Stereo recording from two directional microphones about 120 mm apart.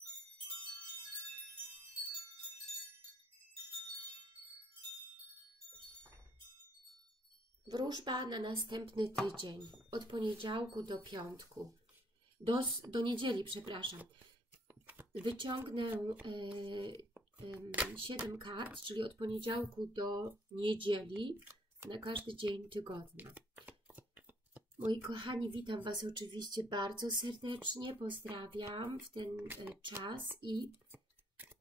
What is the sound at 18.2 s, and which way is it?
Speech, 40° right (ahead or behind).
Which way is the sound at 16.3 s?
45° right (ahead or behind).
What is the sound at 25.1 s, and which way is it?
Speech, 40° right (ahead or behind).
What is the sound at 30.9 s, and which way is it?
Whispering, 15° right (ahead or behind).